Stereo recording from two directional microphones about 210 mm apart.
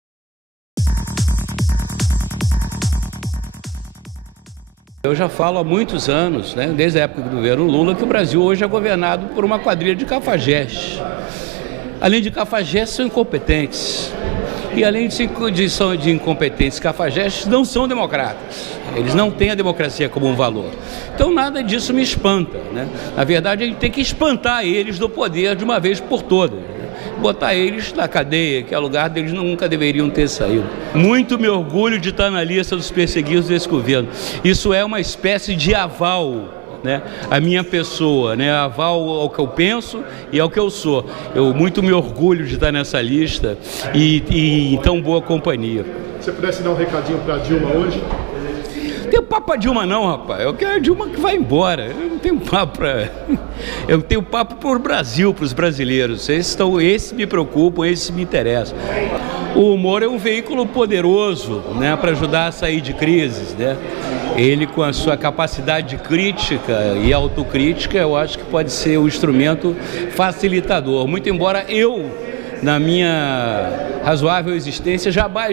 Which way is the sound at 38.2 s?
10° right (ahead or behind).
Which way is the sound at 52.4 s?
10° right (ahead or behind).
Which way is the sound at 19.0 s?
10° right (ahead or behind).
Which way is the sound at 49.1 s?
10° right (ahead or behind).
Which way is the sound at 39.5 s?
10° right (ahead or behind).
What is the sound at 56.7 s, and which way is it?
A man's voice, 10° right (ahead or behind).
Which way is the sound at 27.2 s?
10° right (ahead or behind).